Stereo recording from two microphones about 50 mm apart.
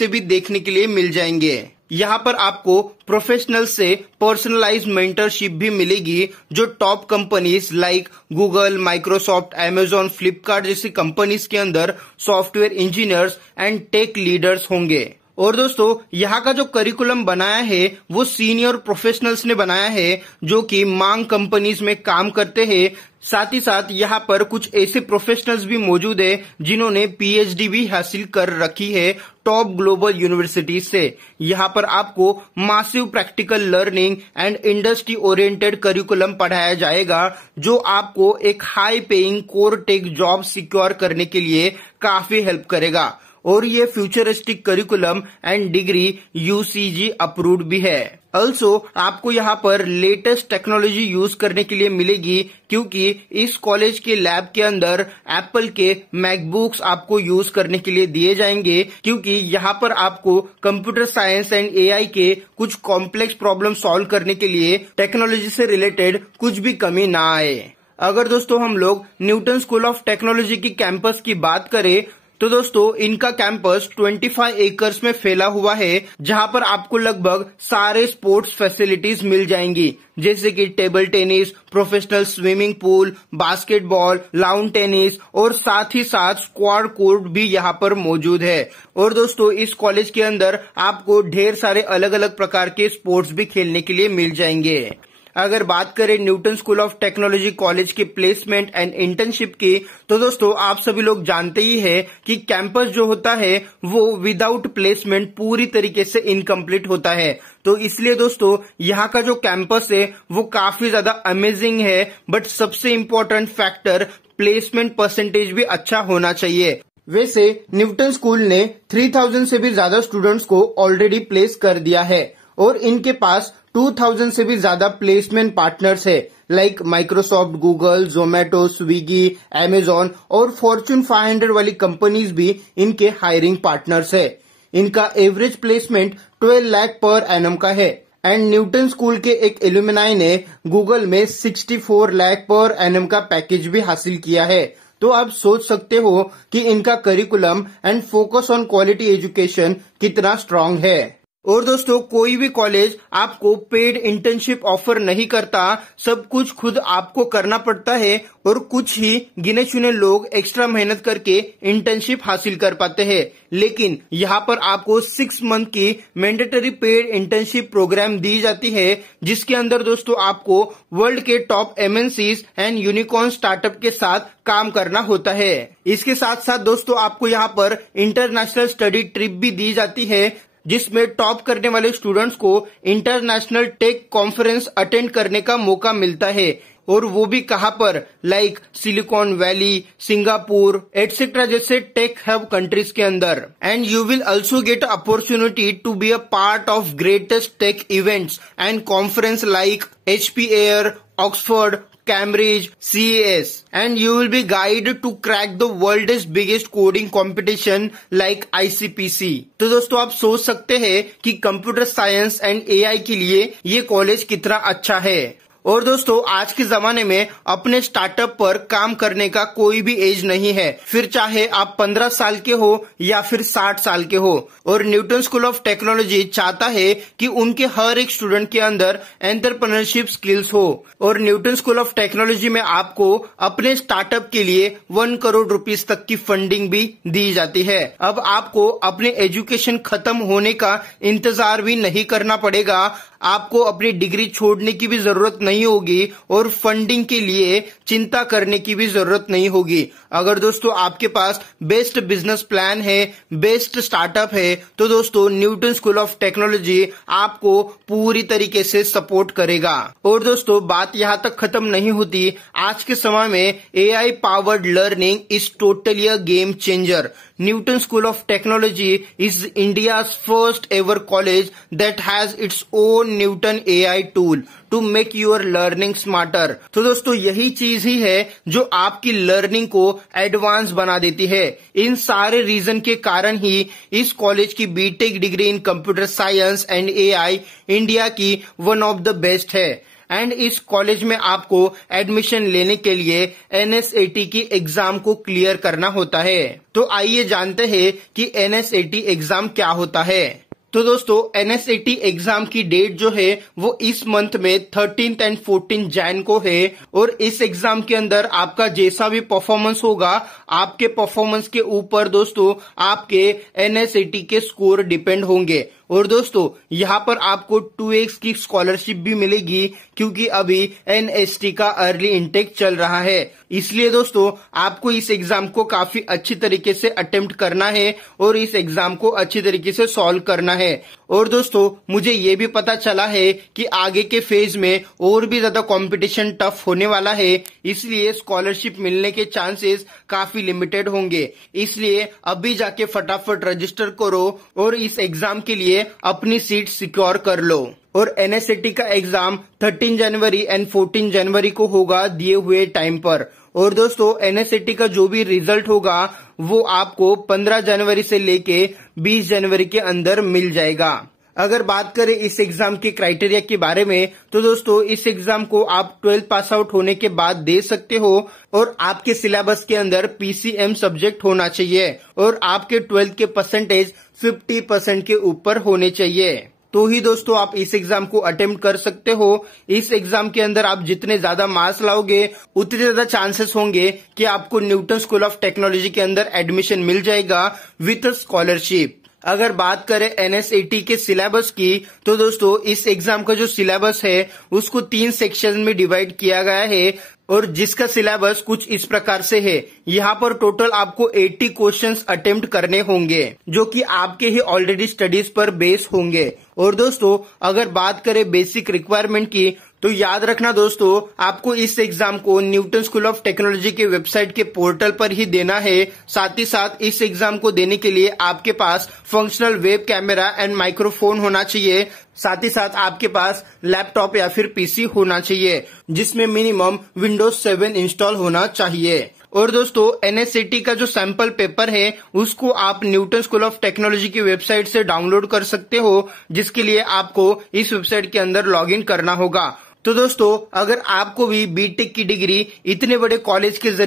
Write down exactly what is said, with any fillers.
कुत्ते भी देखने के लिए मिल जाएंगे। यहाँ पर आपको प्रोफेशनल से पर्सनलाइज्ड मेंटरशिप भी मिलेगी, जो top companies like Google, Microsoft, Amazon, Flipkart जैसी कंपनीज के अंदर software engineers and take leaders होंगे। और दोस्तों यहाँ का जो करिकुलम बनाया है वो सीनियर प्रोफेशनल्स ने बनाया है, जो कि मांग कंपनीज में काम करते हैं। साथ ही साथ यहाँ पर कुछ ऐसे प्रोफेशनल्स भी मौजूद है जिन्होंने पीएचडी भी हासिल कर रखी है टॉप ग्लोबल यूनिवर्सिटी से। यहाँ पर आपको massive practical learning and industry oriented curriculum पढ़ाया जाएगा, जो आपको एक high paying core tech job secure करने के लिए काफी हेल्प करेगा। और ये futuristic curriculum and degree UCG approved भी है। ऑल्सो आपको यहाँ पर लेटेस्ट टेक्नोलॉजी यूज करने के लिए मिलेगी, क्योंकि इस कॉलेज के लैब के अंदर एप्पल के मैकबुक्स आपको यूज करने के लिए दिए जाएंगे, क्योंकि यहाँ पर आपको कंप्यूटर साइंस एंड एआई के कुछ कॉम्प्लेक्स प्रॉब्लम सॉल्व करने के लिए टेक्नोलॉजी से रिलेटेड कुछ भी कमी ना आए। अगर दोस्तों हम लोग न्यूटन स्कूल ऑफ टेक्नोलॉजी की कैंपस की बात करें तो दोस्तों इनका कैंपस पच्चीस एकर्स में फैला हुआ है, जहां पर आपको लगभग सारे स्पोर्ट्स फैसिलिटीज मिल जाएंगी, जैसे कि table tennis, professional swimming pool, basketball, लाउन टेनिस और साथ ही साथ स्क्वाड कोर्ट भी यहाँ पर मौजूद है। और दोस्तों इस कॉलेज के अंदर आपको ढेर सारे अलग अलग प्रकार के स्पोर्ट्स भी खेलने के लिए मिल जाएंगे। अगर बात करें Newton school of technology college के प्लेसमेंट एंड इंटर्नशिप की, तो दोस्तों आप सभी लोग जानते ही है कि कैंपस जो होता है वो विदाउट प्लेसमेंट पूरी तरीके से इनकम्प्लीट होता है। तो इसलिए दोस्तों यहाँ का जो कैंपस है वो काफी ज्यादा अमेजिंग है, बट सबसे इम्पोर्टेंट फैक्टर प्लेसमेंट परसेंटेज भी अच्छा होना चाहिए। वैसे न्यूटन स्कूल ने तीन हज़ार से भी ज्यादा स्टूडेंट्स को ऑलरेडी प्लेस कर दिया है और इनके पास दो हज़ार से भी ज्यादा प्लेसमेंट पार्टनर्स है, like Microsoft, Google, Zomato, Swiggy, Amazon और फॉर्च्यून पाँच सौ वाली कंपनीज भी इनके हायरिंग पार्टनर्स है। इनका एवरेज प्लेसमेंट बारह लाख पर एनम का है एंड न्यूटन स्कूल के एक एलुमनाई ने गूगल में चौंसठ लाख पर एनम का पैकेज भी हासिल किया है। तो आप सोच सकते हो कि इनका curriculum and focus on quality education कितना स्ट्रांग है। और दोस्तों कोई भी कॉलेज आपको पेड इंटर्नशिप ऑफर नहीं करता, सब कुछ खुद आपको करना पड़ता है और कुछ ही गिने चुने लोग एक्स्ट्रा मेहनत करके इंटर्नशिप हासिल कर पाते हैं। लेकिन यहाँ पर आपको सिक्स मंथ की मैंडेटरी पेड इंटर्नशिप प्रोग्राम दी जाती है, जिसके अंदर दोस्तों आपको वर्ल्ड के top MNCs and unicorn startup के साथ काम करना होता है। इसके साथ साथ दोस्तों आपको यहाँ पर इंटरनेशनल स्टडी ट्रिप भी दी जाती है, जिसमें टॉप करने वाले स्टूडेंट्स को इंटरनेशनल टेक कॉन्फ्रेंस अटेंड करने का मौका मिलता है, और वो भी कहां पर, like silicon valley, Singapore etcetera जैसे टेक हब कंट्रीज के अंदर। And you will also get opportunity to be a part of greatest tech events and conference like HP air, Oxford, Cambridge, C E S, and you will be guided to crack the world's biggest coding competition like I C P C. तो दोस्तों आप सोच सकते हैं कि computer science and AI के लिए ये कॉलेज कितना अच्छा है। और दोस्तों आज के जमाने में अपने स्टार्टअप पर काम करने का कोई भी एज नहीं है, फिर चाहे आप पंद्रह साल के हो या फिर साठ साल के हो। और न्यूटन स्कूल ऑफ टेक्नोलॉजी चाहता है कि उनके हर एक स्टूडेंट के अंदर एंटरप्रेन्योरशिप स्किल्स हो। और न्यूटन स्कूल ऑफ टेक्नोलॉजी में आपको अपने स्टार्टअप के लिए वन करोड़ रुपीस तक की फंडिंग भी दी जाती है। अब आपको अपने एजुकेशन खत्म होने का इंतजार भी नहीं करना पड़ेगा, आपको अपनी डिग्री छोड़ने की भी जरूरत नहीं होगी और फंडिंग के लिए चिंता करने की भी जरूरत नहीं होगी। अगर दोस्तों आपके पास बेस्ट बिजनेस प्लान है, बेस्ट स्टार्टअप है, तो दोस्तों न्यूटन स्कूल ऑफ टेक्नोलॉजी आपको पूरी तरीके से सपोर्ट करेगा। और दोस्तों बात यहां तक खत्म नहीं होती। आज के समय में AI powered learning is totally a game changer. Newton school of technology is India's first ever college that has its own Newton AI tool to make your learning smarter. तो दोस्तों यही चीज ही है जो आपकी लर्निंग को एडवांस बना देती है। इन सारे रीजन के कारण ही इस कॉलेज की BTech degree in computer science and AI India की वन ऑफ द बेस्ट है। एंड इस कॉलेज में आपको एडमिशन लेने के लिए एनएसएटी की एग्जाम को क्लियर करना होता है। तो आइए जानते हैं कि एनएसएटी एग्जाम क्या होता है। तो दोस्तों एनएसएटी एग्जाम की डेट जो है वो इस मंथ में थर्टीन्थ एंड फोर्टीन जैन को है। और इस एग्जाम के अंदर आपका जैसा भी परफॉर्मेंस होगा, आपके परफॉर्मेंस के ऊपर दोस्तों आपके एनएसएटी के स्कोर डिपेंड होंगे। और दोस्तों यहाँ पर आपको टू एक्स की स्कॉलरशिप भी मिलेगी, क्योंकि अभी एनएसटी का अर्ली इंटेक चल रहा है। इसलिए दोस्तों आपको इस एग्जाम को काफी अच्छी तरीके से अटेम्प्ट करना है और इस एग्जाम को अच्छी तरीके से सॉल्व करना है। और दोस्तों मुझे ये भी पता चला है कि आगे के फेज में और भी ज्यादा कंपटीशन टफ होने वाला है, इसलिए स्कॉलरशिप मिलने के चांसेस काफी लिमिटेड होंगे। इसलिए अभी जाके फटाफट रजिस्टर करो और इस एग्जाम के लिए अपनी सीट सिक्योर कर लो। और एनएसएटी का exam thirteen January and fourteen जनवरी को होगा दिए हुए टाइम पर। और दोस्तों एनएसएटी का जो भी रिजल्ट होगा वो आपको पंद्रह जनवरी से लेके बीस जनवरी के अंदर मिल जाएगा। अगर बात करें इस एग्जाम के क्राइटेरिया के बारे में, तो दोस्तों इस एग्जाम को आप ट्वेल्थ पास आउट होने के बाद दे सकते हो और आपके सिलेबस के अंदर पीसीएम सब्जेक्ट होना चाहिए और आपके ट्वेल्थ के परसेंटेज फिफ्टी परसेंट के ऊपर होने चाहिए, तो ही दोस्तों आप इस एग्जाम को अटेम्प्ट कर सकते हो। इस एग्जाम के अंदर आप जितने ज्यादा मार्क्स लाओगे उतने ज्यादा चांसेस होंगे कि आपको न्यूटन स्कूल ऑफ टेक्नोलॉजी के अंदर एडमिशन मिल जाएगा विथ स्कॉलरशिप। अगर बात करें एनएसएटी के सिलेबस की, तो दोस्तों इस एग्जाम का जो सिलेबस है उसको तीन सेक्शन में डिवाइड किया गया है और जिसका सिलेबस कुछ इस प्रकार से है। यहाँ पर टोटल आपको अस्सी क्वेश्चंस अटेम्प्ट करने होंगे जो कि आपके ही ऑलरेडी स्टडीज पर बेस होंगे। और दोस्तों अगर बात करें बेसिक रिक्वायरमेंट की, तो याद रखना दोस्तों आपको इस एग्जाम को न्यूटन स्कूल ऑफ टेक्नोलॉजी के वेबसाइट के पोर्टल पर ही देना है। साथ ही साथ इस एग्जाम को देने के लिए आपके पास functional web camera and microphone होना चाहिए। साथ ही साथ आपके पास लैपटॉप या फिर पीसी होना चाहिए जिसमें मिनिमम विंडोज सेवन इंस्टॉल होना चाहिए। और दोस्तों एनएसएटी का जो सैंपल पेपर है उसको आप न्यूटन स्कूल ऑफ टेक्नोलॉजी की वेबसाइट से डाउनलोड कर सकते हो, जिसके लिए आपको इस वेबसाइट के अंदर लॉग इन करना होगा। तो दोस्तों अगर आपको भी बीटेक की डिग्री इतने बड़े कॉलेज के जरिए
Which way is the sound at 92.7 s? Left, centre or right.
Left.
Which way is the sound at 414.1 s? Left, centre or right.
Centre.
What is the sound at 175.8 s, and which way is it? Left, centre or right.
Speech, left.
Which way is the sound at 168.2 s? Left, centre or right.
Left.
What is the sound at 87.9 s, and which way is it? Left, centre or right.
Speech, left.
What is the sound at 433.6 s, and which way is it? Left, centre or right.
Speech, centre.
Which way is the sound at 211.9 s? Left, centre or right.
Left.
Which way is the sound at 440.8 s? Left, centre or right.
Left.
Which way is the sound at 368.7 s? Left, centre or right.
Left.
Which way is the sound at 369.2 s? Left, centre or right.
Left.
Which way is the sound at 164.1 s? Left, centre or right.
Left.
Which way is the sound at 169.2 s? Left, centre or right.
Left.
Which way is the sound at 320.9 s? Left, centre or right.
Left.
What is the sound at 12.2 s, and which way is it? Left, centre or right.
Speech, left.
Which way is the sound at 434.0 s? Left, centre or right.
Left.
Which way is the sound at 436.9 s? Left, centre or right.
Centre.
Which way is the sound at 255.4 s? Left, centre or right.
Left.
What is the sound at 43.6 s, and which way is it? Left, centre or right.
Speech, left.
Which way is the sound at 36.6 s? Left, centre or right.
Left.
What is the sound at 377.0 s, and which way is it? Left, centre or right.
Speech, left.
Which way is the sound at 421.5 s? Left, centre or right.
Left.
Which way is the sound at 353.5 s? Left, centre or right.
Left.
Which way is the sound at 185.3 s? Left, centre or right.
Centre.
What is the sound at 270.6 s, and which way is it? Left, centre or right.
Speech, centre.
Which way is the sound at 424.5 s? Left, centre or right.
Left.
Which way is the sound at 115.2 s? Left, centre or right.
Left.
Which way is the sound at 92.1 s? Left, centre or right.
Centre.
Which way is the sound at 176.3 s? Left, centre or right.
Left.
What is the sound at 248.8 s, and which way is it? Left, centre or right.
Speech, centre.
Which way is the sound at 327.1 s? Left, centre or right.
Left.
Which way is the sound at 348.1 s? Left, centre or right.
Left.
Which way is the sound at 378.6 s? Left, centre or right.
Left.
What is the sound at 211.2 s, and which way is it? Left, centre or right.
Speech, left.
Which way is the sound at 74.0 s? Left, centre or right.
Left.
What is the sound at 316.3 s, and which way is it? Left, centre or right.
Speech, left.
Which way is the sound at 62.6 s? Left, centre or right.
Left.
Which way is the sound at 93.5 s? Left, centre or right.
Left.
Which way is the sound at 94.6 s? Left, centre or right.
Left.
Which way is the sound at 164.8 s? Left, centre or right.
Left.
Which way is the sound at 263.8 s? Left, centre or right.
Left.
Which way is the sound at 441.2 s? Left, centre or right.
Left.